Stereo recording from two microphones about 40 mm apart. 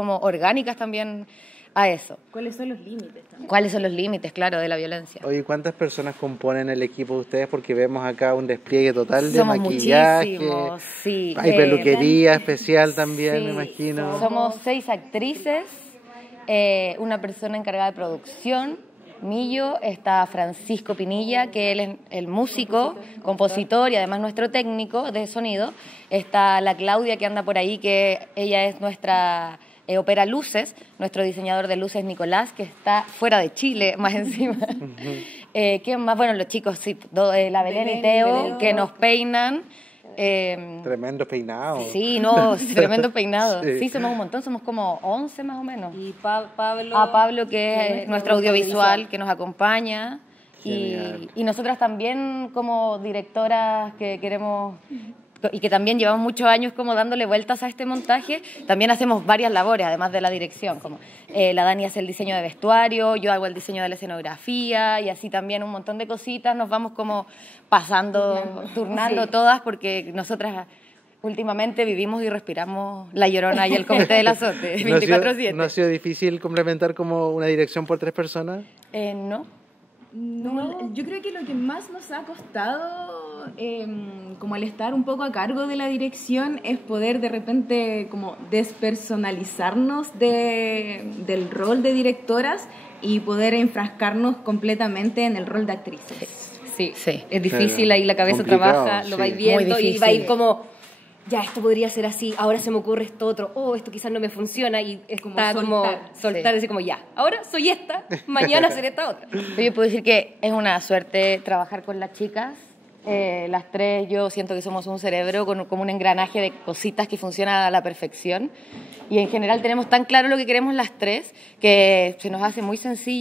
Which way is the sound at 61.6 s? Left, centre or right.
Left.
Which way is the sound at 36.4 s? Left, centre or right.
Left.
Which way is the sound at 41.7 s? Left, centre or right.
Left.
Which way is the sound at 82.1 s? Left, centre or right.
Left.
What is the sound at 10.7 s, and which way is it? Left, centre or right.
Speech, left.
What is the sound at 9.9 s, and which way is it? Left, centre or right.
Speech, right.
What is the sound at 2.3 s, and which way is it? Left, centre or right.
Speech, left.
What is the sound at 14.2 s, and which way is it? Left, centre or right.
A woman's voice, left.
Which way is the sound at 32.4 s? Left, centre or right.
Left.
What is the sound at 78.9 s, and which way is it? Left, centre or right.
A woman's voice, left.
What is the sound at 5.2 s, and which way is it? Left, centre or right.
Speech, right.